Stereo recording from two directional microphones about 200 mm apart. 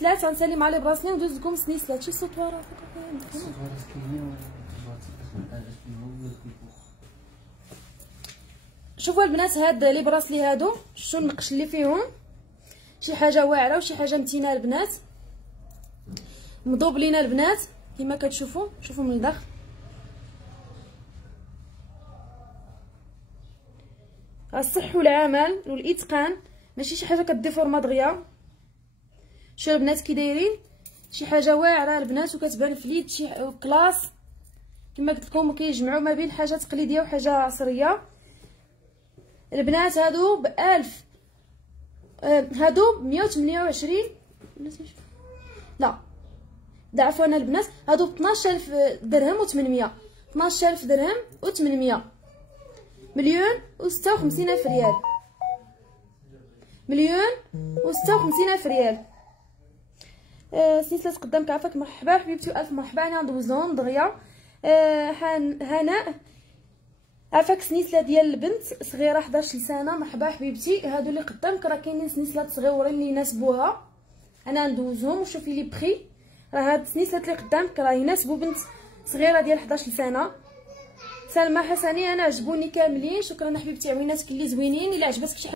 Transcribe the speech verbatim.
ثلاثة نسلم على براسنا وندوز لكم سنيسلات. شي سطوارات سطوارات كاينين شوفوا البنات هاد لي براسلي هادو شو النقش اللي فيهم، شي حاجه واعره وشي حاجه متينه البنات، مضوبلين البنات كما كتشوفوا. شوفوا من الداخل الصح والعمل والاتقان، ماشي شي حاجه كديفورما دغيا. شوفوا البنات كي دايرين، شي حاجه واعره البنات وكتبان في اليد شي كلاس كما قلت لكم، كيجمعوا ما بين حاجه تقليديه وحاجه عصريه. البنات هادو بألف هادو بمية وثمانية وعشرين لا دا عفوا البنات، هادو بطناش ألف درهم وثمنمية، طناش ألف درهم وثمنمية، مليون وستة وخمسين ألف ريال، مليون وستة وخمسين ألف ريال. آه سنسلات قدامك عافاك مرحبا حبيبتي والف مرحبا. انا ندوزهم دغيا. آه هناء عافاك سنيسله ديال البنت صغيره حداش سنه، مرحبا حبيبتي. هادو اللي قدامك راه كاينين سنيسلات صغيورين اللي يناسبوها، انا ندوزهم وشوفي لي بخي. راه هاد السنيسلات اللي قدامك راه يناسبوا بنت صغيره ديال حداش سنه. سلمى حسني انا عجبوني كاملين، شكرا حبيبتي عويناتك اللي زوينين. الا عجبتك شي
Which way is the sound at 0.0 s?
25° right (ahead or behind).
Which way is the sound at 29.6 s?
20° right (ahead or behind).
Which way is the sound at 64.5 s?
5° right (ahead or behind).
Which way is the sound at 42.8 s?
20° right (ahead or behind).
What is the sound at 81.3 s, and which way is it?
A woman's voice, 10° right (ahead or behind).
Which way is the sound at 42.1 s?
20° right (ahead or behind).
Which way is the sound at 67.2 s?
Centre (ahead or behind).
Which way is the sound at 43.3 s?
20° right (ahead or behind).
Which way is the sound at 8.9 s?
25° right (ahead or behind).